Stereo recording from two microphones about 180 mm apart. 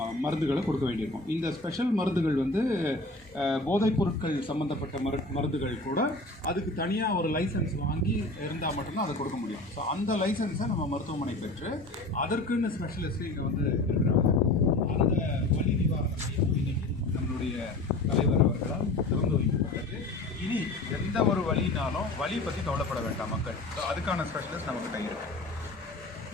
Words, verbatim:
மருந்துகளை கொடுக்க வேண்டியிருக்கும். இந்த ஸ்பெஷல் மருந்துகள் வந்து போதைப் பொருட்கள் சம்மந்தப்பட்ட மரு மருந்துகள் கூட அதுக்கு தனியாக ஒரு லைசன்ஸ் வாங்கி இருந்தால் மட்டும்தான் அதை கொடுக்க முடியும். ஸோ அந்த லைசன்ஸை நம்ம மருத்துவமனை பெற்று அதற்குன்னு ஸ்பெஷலிஸ்ட்டு இங்கே வந்து இருக்கிறாங்க. அந்த வலி நிவாரண மையம் இன்னைக்கு நம்மளுடைய தலைவர் அவர்களால் திறந்து வைக்கப்பட்டது. இனி எந்த ஒரு வலினாலும் வலி பற்றி கவலைப்பட வேண்டாம் மக்கள். ஸோ அதுக்கான ஸ்பெஷலிஸ்ட் நம்மக்கிட்ட இருக்குது.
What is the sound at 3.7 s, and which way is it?
A man's voice, 15° left (ahead or behind).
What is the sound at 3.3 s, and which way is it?
Speech, centre (ahead or behind).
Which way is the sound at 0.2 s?
15° right (ahead or behind).